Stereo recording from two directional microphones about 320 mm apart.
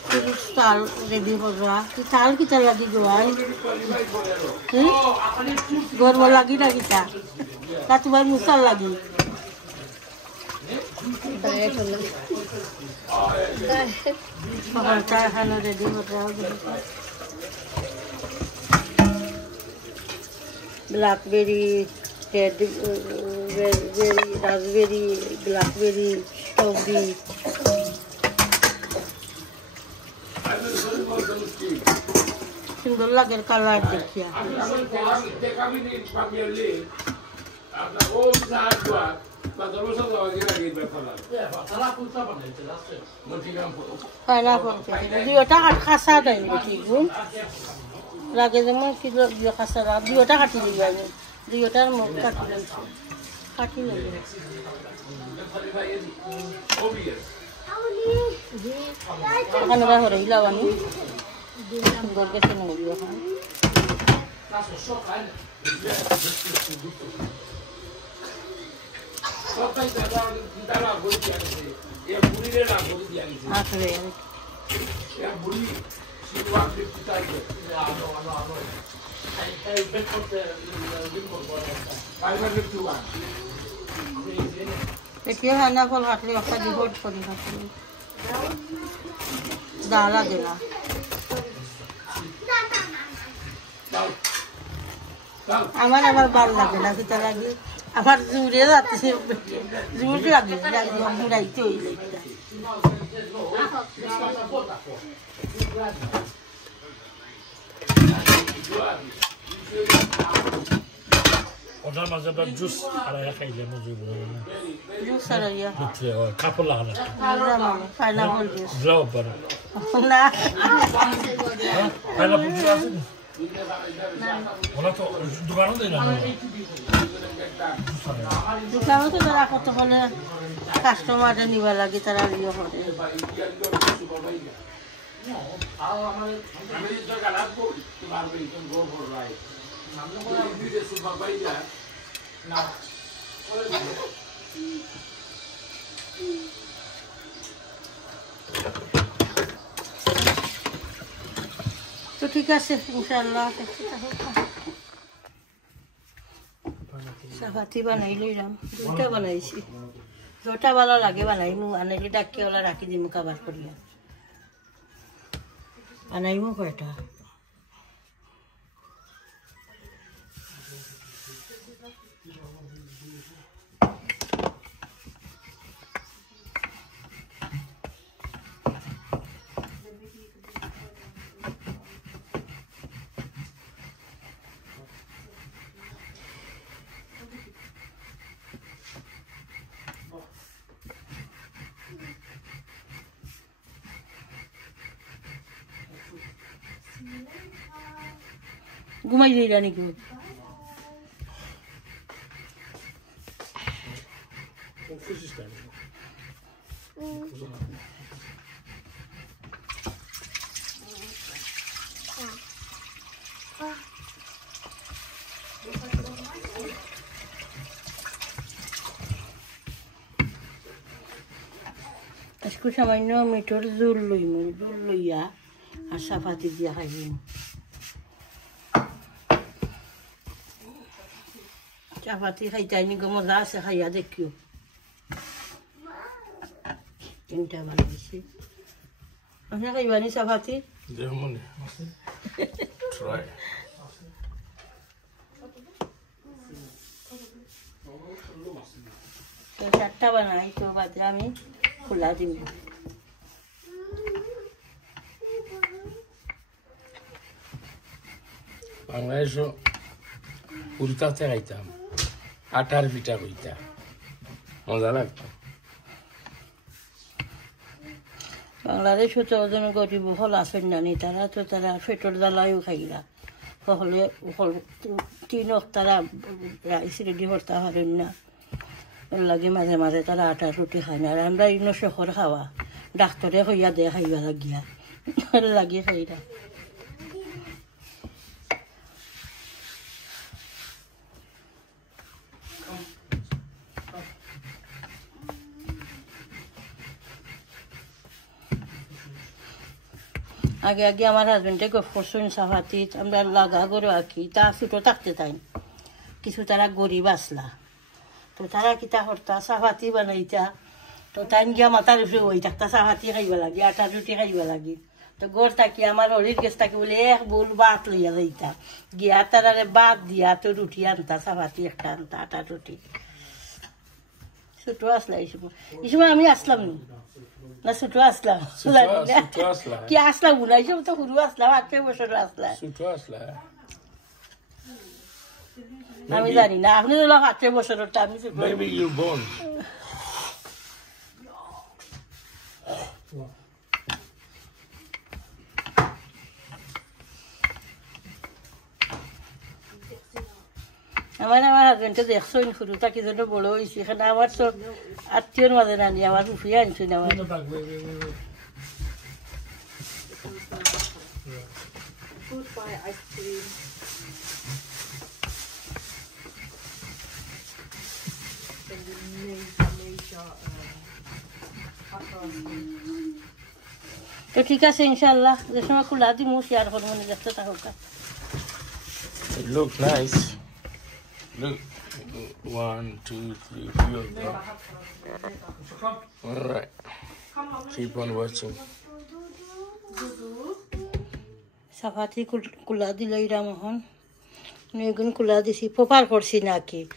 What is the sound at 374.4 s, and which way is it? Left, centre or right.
Speech, right.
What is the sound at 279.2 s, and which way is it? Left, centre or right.
Speech, right.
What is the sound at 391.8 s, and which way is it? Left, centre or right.
Speech, centre.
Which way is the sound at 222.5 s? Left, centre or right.
Right.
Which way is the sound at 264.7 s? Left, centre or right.
Centre.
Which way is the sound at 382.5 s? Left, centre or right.
Centre.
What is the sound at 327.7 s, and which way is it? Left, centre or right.
A woman's voice, centre.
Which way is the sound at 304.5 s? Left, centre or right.
Right.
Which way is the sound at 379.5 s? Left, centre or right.
Centre.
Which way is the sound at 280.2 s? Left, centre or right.
Right.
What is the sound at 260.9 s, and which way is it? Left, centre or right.
Speech, centre.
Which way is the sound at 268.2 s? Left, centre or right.
Right.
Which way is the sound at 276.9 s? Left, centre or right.
Right.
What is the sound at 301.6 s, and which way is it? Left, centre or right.
Speech, right.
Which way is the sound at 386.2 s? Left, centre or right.
Centre.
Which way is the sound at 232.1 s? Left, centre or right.
Right.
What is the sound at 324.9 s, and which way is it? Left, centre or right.
A woman's voice, right.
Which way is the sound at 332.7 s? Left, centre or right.
Centre.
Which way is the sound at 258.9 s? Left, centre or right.
Centre.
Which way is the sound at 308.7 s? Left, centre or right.
Centre.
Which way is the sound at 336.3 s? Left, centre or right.
Right.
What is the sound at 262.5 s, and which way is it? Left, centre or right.
Speech, centre.